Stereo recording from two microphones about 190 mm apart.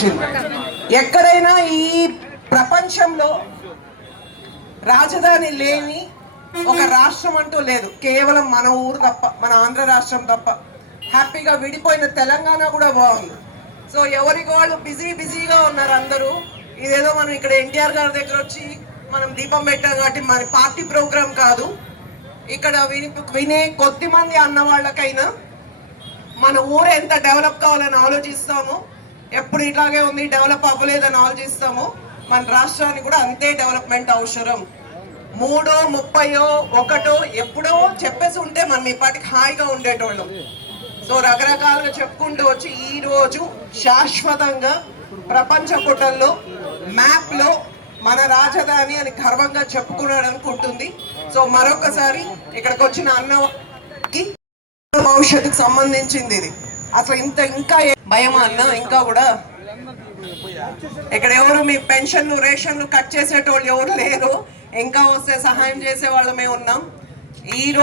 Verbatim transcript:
ఎక్కడైనా ఈ ప్రపంచంలో రాజధాని లేని ఒక రాష్ట్రం అంటూ లేదు, కేవలం మన ఊరు తప్ప, మన ఆంధ్ర రాష్ట్రం తప్ప. హ్యాపీగా విడిపోయిన తెలంగాణ కూడా బాగుంది. సో ఎవరికి వాళ్ళు బిజీ బిజీగా ఉన్నారు అందరూ. ఇదేదో మనం ఇక్కడ ఎన్టీఆర్ గారి దగ్గర వచ్చి మనం దీపం పెట్టాం కాబట్టి మన పార్టీ ప్రోగ్రామ్ కాదు. ఇక్కడ విని వినే కొద్ది మంది అన్న వాళ్ళకైనా మన ఊరు ఎంత డెవలప్ కావాలని ఆలోచిస్తాము. ఎప్పుడు ఇట్లాగే ఉంది, డెవలప్ అవ్వలేదని ఆలోచిస్తాము. మన రాష్ట్రానికి కూడా అంతే డెవలప్మెంట్ అవసరం. మూడో ముప్పయో ఒకటో ఎప్పుడో చెప్పేసి ఉంటే మనం ఇప్పటికి హాయిగా ఉండేటోళ్ళం. సో రకరకాలుగా చెప్పుకుంటూ వచ్చి ఈ రోజు శాశ్వతంగా ప్రపంచ పుటల్లో మ్యాప్లో మన రాజధాని అని గర్వంగా చెప్పుకున్నాడానికి ఉంటుంది. సో మరొకసారి ఇక్కడికి వచ్చిన అన్నకి భవిష్యత్తుకు సంబంధించింది ఇది. అసలు ఇంత ఇంకా భయమా అన్న? ఇంకా కూడా ఇక్కడ ఎవరు మీ పెన్షన్లు రేషన్లు కట్ చేసేటోళ్ళు ఎవరు లేరు. ఇంకా వస్తే సహాయం చేసే వాళ్ళమే ఉన్నాం. ఈ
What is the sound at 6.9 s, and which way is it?
A man's voice, 55° left (ahead or behind).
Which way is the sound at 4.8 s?
55° left (ahead or behind).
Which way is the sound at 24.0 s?
60° left (ahead or behind).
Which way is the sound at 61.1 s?
60° left (ahead or behind).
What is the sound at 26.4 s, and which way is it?
A man's voice, 60° left (ahead or behind).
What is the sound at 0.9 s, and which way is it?
A man's voice, 55° left (ahead or behind).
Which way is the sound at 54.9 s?
55° left (ahead or behind).